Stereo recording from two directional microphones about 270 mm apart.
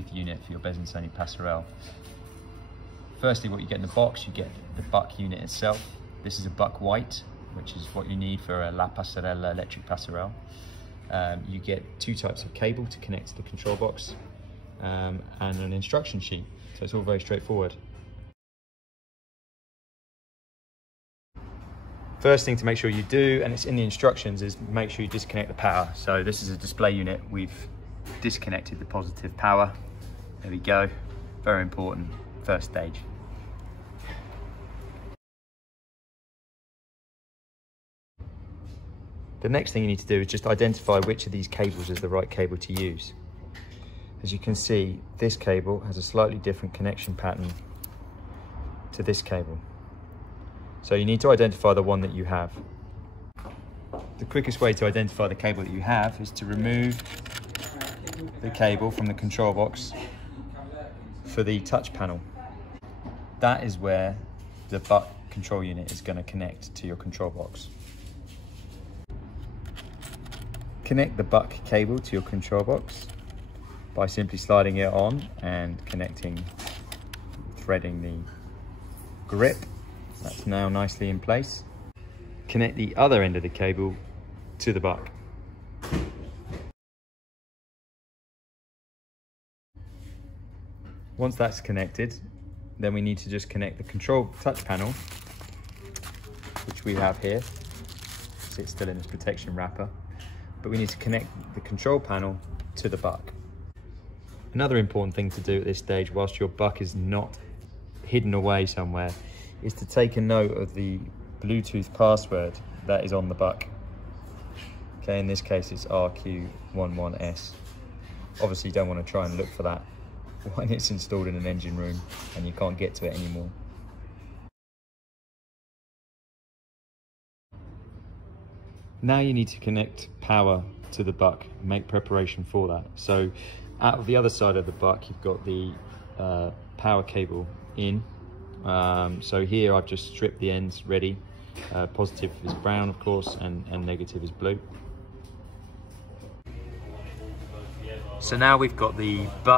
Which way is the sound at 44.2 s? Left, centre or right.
Centre.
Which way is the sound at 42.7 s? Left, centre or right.
Centre.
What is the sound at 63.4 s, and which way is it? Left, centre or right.
Speech, centre.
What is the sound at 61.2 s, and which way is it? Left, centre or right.
Speech, centre.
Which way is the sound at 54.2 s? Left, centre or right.
Centre.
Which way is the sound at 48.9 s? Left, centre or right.
Centre.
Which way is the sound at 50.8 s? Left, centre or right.
Centre.